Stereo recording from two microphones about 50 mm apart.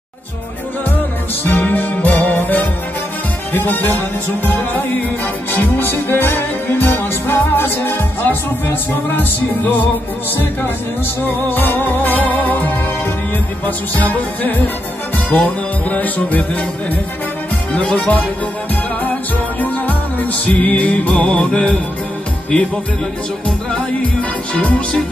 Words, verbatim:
Simone, i problemi sono grave, se non si deve non mi spiace, a suo pezzo avrasindo se canso. Niente passo siamo te, con adesso vedete, le colpate dove andranno, io non Simone, i problemi sono grave, se non si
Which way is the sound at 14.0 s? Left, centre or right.
Left.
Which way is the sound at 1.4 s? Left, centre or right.
Left.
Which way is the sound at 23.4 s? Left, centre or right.
Left.